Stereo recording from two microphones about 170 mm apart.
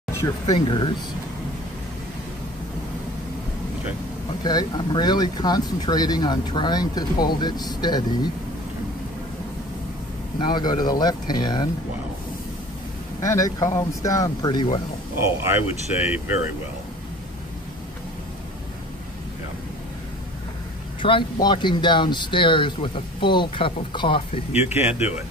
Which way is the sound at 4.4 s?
25° left (ahead or behind).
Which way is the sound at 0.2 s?
25° left (ahead or behind).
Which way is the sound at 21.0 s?
30° left (ahead or behind).